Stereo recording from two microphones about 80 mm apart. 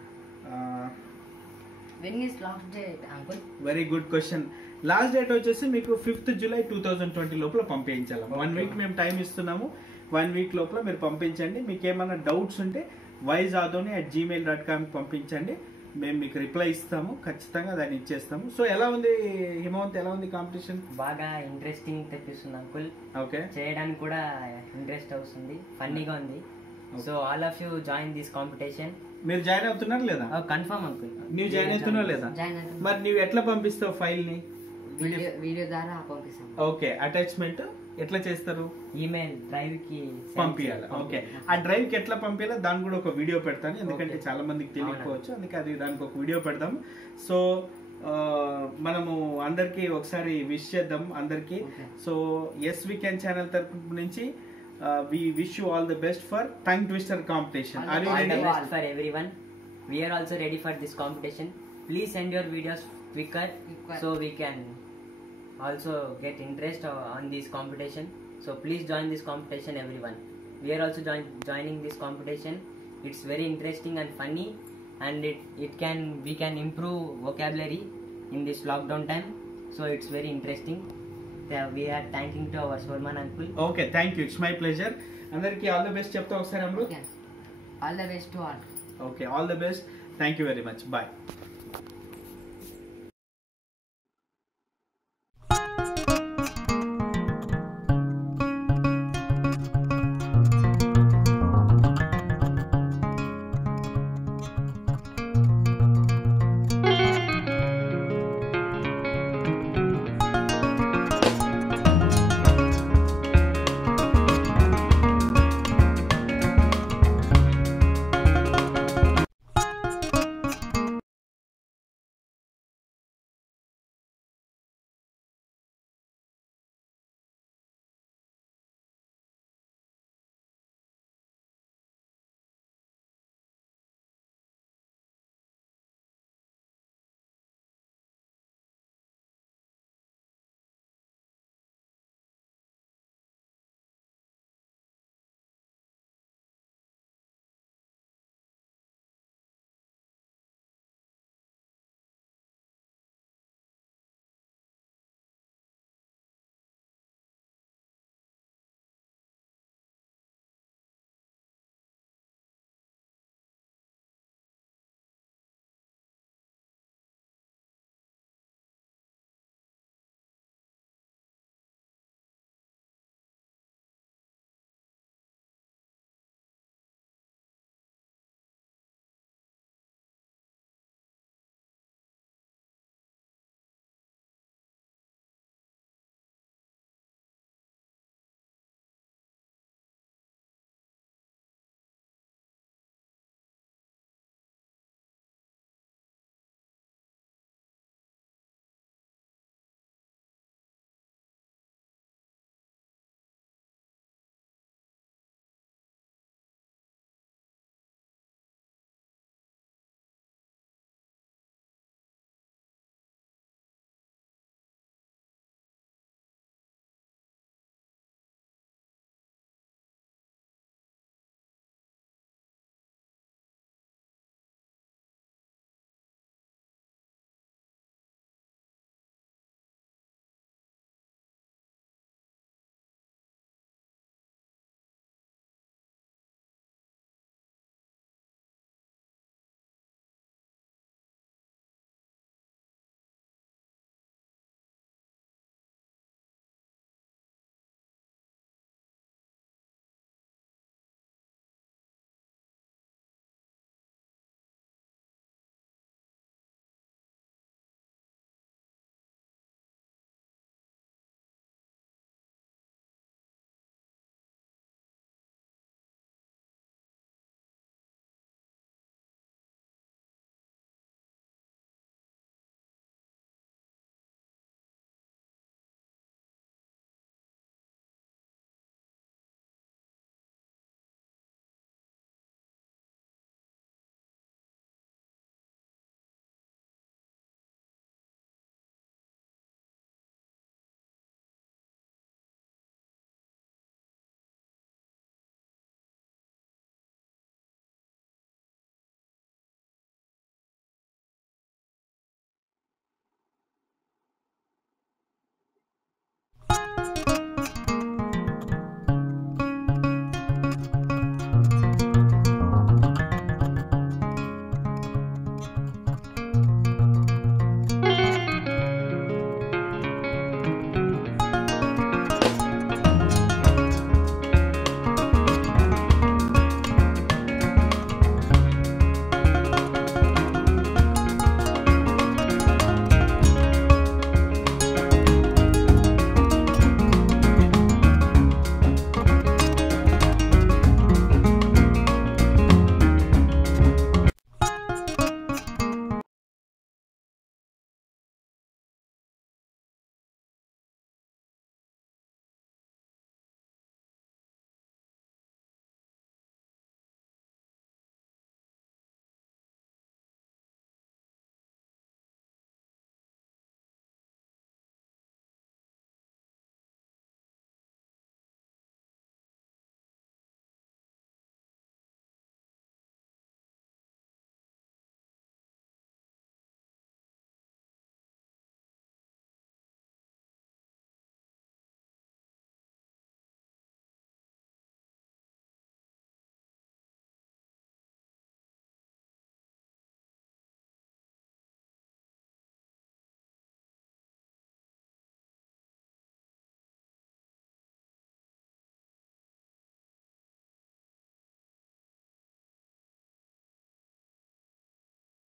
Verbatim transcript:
When is last date, uncle? Very good question. Last date వచ్చేసి మీకు fifth July twenty twenty లోపల పంపించాలి. One week మేము time ఇస్తున్నాము. వన్ వీక్ లోపల మీరు పంపించండి. మీకు ఏమైనా డౌట్స్ ఉంటే వైజాదోని అట్ జీమెయిల్ డాట్ కామ్ పంపించండి. మేము మీకు రిప్లై ఇస్తాము. ఖచ్చితంగా దాన్ని ఇచ్చేస్తాము. సో ఎలా ఉంది హిమవంత్, ఎలా ఉంది కాంపిటీషన్? బాగా ఇంట్రెస్టింగ్ తెప్పిస్తుంది అంకుల్. ఓకే, చేయడానికి కూడా ఇంట్రెస్ట్ అవుతుంది, ఫన్నీగా ఉంది. So all of you join this competition. మీరు జాయిన్ అవుతున్నారు లేదా? Confirm uncle. నువ్వు జాయిన్ అవుతున్నావు లేదా? మరి నువ్వు ఎట్లా పంపిస్తావు ఫైల్ ని? వీడియో ద్వారా పంపిస్తాం. ఓకే, అటాచ్మెంట్ ఎట్లా చేస్తారు? ఈమెయిల్ డ్రైవ్ కి పంపించాలి. ఓకే, ఆ డ్రైవ్ కి ఎట్లా పంపించాలి దాని కూడా ఒక వీడియో పెడతాను, ఎందుకంటే చాలా మందికి తెలియకపోవచ్చు, అందుకే అది దానికి ఒక వీడియో పెడతాము. సో మనము అందరికి ఒకసారి విష్ చేద్దాం అందరికి. So yes we can channel తరపు నుంచి Uh, we wish you all the best for tongue twister competition. Are you ready? All the best for everyone. We are also ready for this competition. Please send your videos quicker so we can also get interest on this competition. So please join this competition, everyone. We are also join, joining this competition. It's very interesting and funny, and it it can we can improve vocabulary in this lockdown time. So it's very interesting. We are thanking to our Swarman uncle. Okay, thank you. It's my pleasure. Andarki all the best chepta okasari amru. All the best to all. Okay, all the best. Thank you very much. Bye.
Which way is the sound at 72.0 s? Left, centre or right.
Right.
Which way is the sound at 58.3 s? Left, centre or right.
Right.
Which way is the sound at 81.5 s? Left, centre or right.
Right.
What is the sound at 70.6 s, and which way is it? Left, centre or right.
Speech, right.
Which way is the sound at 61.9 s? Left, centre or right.
Right.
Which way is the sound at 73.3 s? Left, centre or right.
Right.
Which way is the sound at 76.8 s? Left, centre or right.
Centre.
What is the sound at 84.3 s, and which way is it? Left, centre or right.
Speech, centre.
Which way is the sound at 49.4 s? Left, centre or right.
Centre.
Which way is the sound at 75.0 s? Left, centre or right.
Centre.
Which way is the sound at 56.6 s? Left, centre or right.
Centre.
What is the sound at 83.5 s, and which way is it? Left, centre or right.
Speech, centre.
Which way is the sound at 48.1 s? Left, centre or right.
Centre.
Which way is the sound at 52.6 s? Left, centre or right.
Centre.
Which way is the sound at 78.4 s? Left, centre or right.
Centre.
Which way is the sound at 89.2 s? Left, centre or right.
Centre.